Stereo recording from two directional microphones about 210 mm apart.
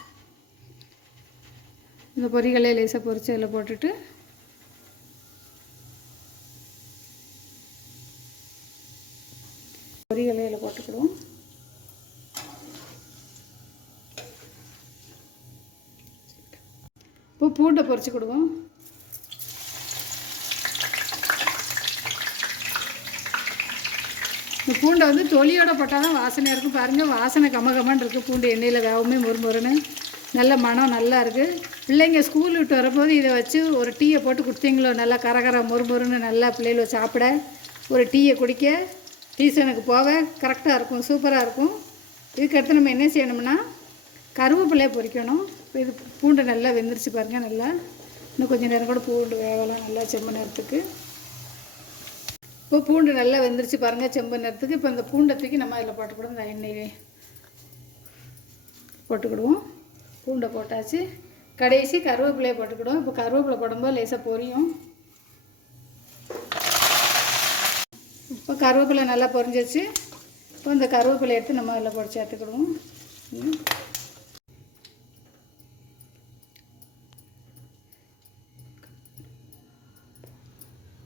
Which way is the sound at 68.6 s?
45° left (ahead or behind).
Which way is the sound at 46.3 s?
50° left (ahead or behind).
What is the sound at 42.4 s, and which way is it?
Speech, 45° left (ahead or behind).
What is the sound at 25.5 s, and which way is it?
Speech, 50° left (ahead or behind).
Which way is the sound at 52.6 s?
50° left (ahead or behind).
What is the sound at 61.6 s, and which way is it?
A woman's voice, 55° left (ahead or behind).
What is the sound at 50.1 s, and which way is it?
Speech, 45° left (ahead or behind).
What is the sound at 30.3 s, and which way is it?
Speech, 50° left (ahead or behind).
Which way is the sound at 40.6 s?
45° left (ahead or behind).